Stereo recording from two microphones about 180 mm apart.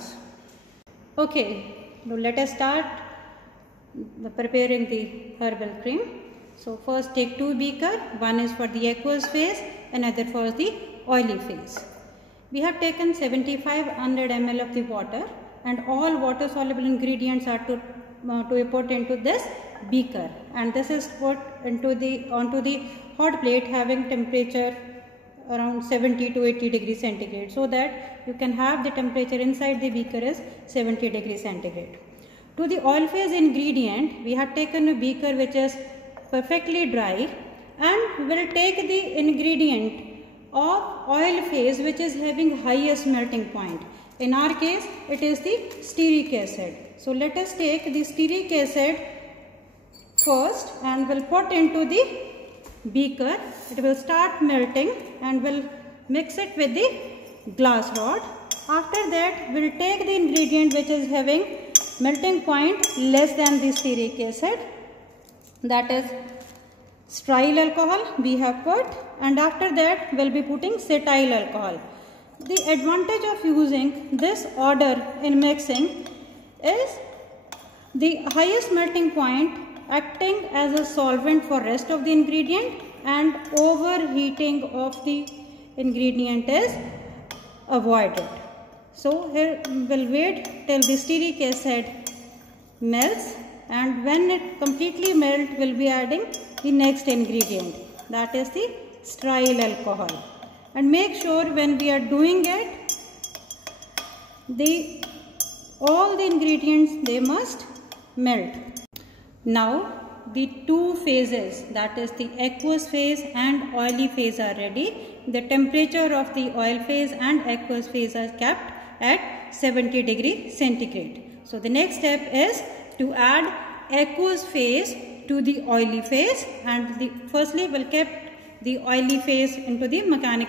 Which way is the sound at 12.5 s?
30° right (ahead or behind).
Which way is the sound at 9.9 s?
30° right (ahead or behind).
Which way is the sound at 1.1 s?
25° right (ahead or behind).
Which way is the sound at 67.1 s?
25° right (ahead or behind).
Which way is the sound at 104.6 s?
30° right (ahead or behind).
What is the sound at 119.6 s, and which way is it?
A woman's voice, 40° right (ahead or behind).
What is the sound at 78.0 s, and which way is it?
A woman's voice, 30° right (ahead or behind).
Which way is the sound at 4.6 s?
25° right (ahead or behind).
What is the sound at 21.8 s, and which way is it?
A woman's voice, 25° right (ahead or behind).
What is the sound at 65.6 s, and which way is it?
A woman's voice, 25° right (ahead or behind).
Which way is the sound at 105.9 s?
30° right (ahead or behind).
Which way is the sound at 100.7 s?
30° right (ahead or behind).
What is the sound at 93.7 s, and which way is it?
Speech, 35° right (ahead or behind).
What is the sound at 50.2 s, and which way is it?
A woman's voice, 30° right (ahead or behind).